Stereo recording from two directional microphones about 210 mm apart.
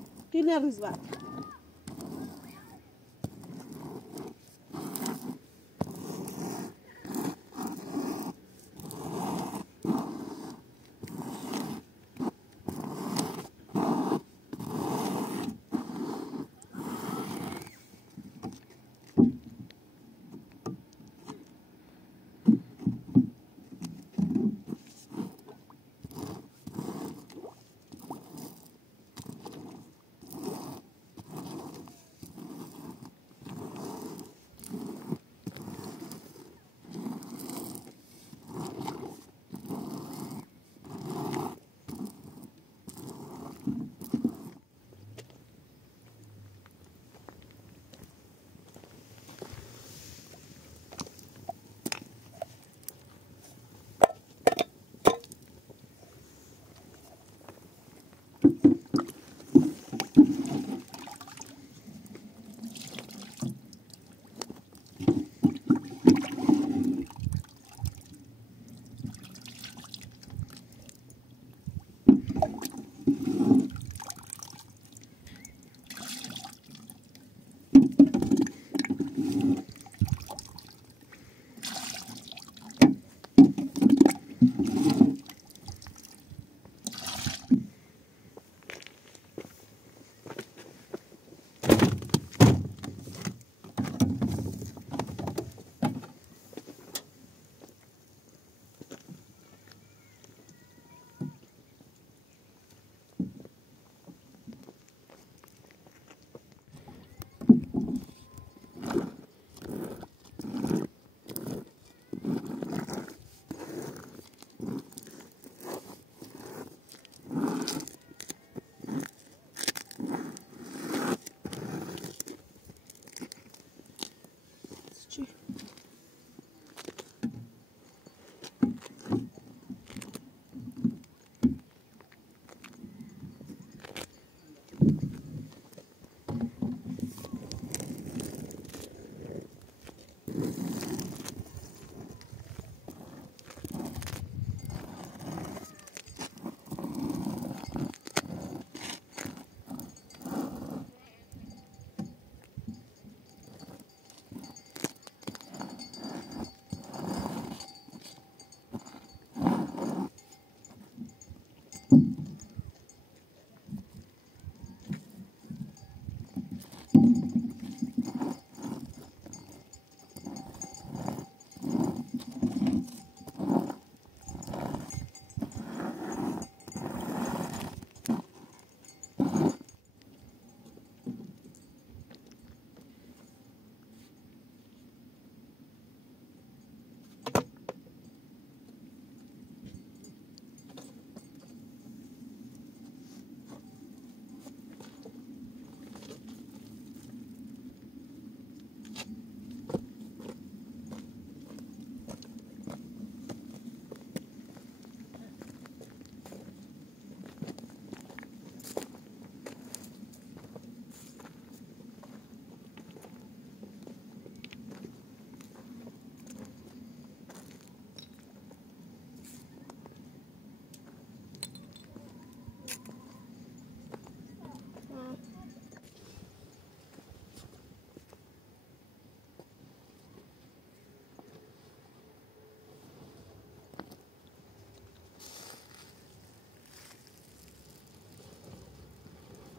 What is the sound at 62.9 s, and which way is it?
Sink, 5° right (ahead or behind).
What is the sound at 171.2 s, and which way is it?
Dog, 10° right (ahead or behind).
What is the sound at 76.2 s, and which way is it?
Water, 20° right (ahead or behind).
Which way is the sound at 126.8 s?
Centre (ahead or behind).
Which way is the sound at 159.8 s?
20° right (ahead or behind).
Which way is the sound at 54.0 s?
30° right (ahead or behind).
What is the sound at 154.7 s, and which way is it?
Clip-clop, 15° left (ahead or behind).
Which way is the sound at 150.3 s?
Centre (ahead or behind).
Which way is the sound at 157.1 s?
20° right (ahead or behind).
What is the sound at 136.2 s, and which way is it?
Rowboat, 20° right (ahead or behind).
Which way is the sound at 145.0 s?
30° right (ahead or behind).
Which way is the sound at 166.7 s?
30° right (ahead or behind).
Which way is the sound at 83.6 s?
25° right (ahead or behind).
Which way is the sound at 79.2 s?
35° right (ahead or behind).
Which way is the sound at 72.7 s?
20° right (ahead or behind).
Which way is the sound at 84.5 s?
25° right (ahead or behind).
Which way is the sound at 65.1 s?
20° right (ahead or behind).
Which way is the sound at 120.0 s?
30° right (ahead or behind).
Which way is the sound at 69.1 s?
20° right (ahead or behind).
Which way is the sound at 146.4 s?
15° right (ahead or behind).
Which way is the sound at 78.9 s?
20° right (ahead or behind).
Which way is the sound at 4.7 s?
25° right (ahead or behind).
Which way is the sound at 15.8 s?
5° right (ahead or behind).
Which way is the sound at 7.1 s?
25° right (ahead or behind).